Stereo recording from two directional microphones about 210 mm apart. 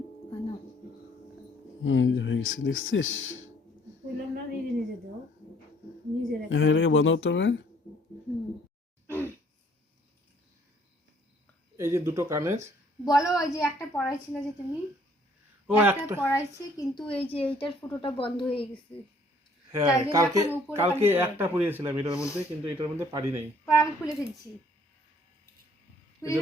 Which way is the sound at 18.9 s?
5° left (ahead or behind).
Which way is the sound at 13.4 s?
15° left (ahead or behind).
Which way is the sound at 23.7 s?
15° left (ahead or behind).